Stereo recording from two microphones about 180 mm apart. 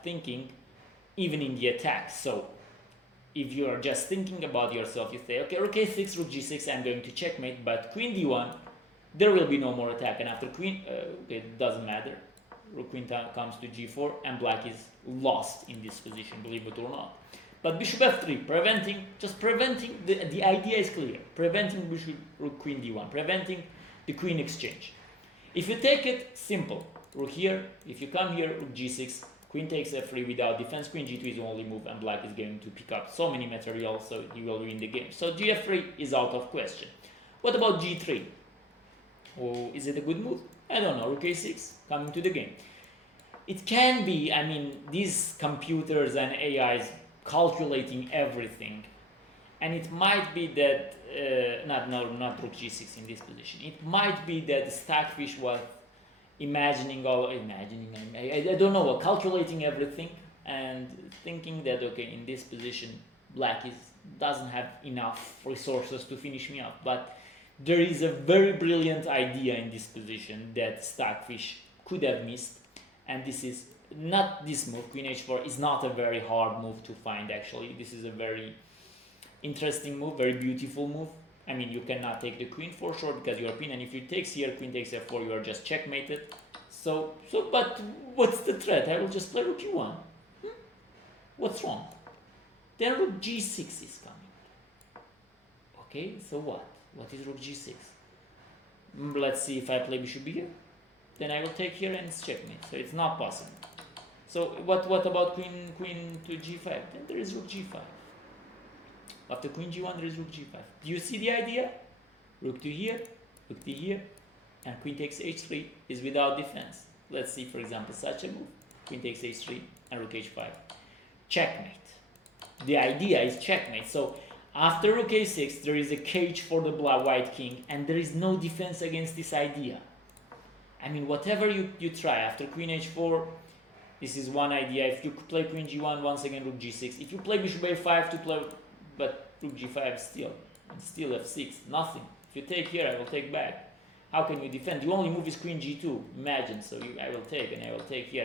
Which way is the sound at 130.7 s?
40° left (ahead or behind).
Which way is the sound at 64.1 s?
40° left (ahead or behind).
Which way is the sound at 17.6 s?
35° left (ahead or behind).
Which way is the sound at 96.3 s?
35° left (ahead or behind).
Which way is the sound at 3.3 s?
40° left (ahead or behind).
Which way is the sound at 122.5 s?
35° left (ahead or behind).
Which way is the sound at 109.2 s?
35° left (ahead or behind).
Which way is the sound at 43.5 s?
35° left (ahead or behind).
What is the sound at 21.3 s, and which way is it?
Speech, 40° left (ahead or behind).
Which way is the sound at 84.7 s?
35° left (ahead or behind).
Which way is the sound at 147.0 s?
35° left (ahead or behind).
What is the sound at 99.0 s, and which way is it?
Speech, 40° left (ahead or behind).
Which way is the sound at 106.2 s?
40° left (ahead or behind).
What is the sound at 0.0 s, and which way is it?
Speech, 40° left (ahead or behind).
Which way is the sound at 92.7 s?
35° left (ahead or behind).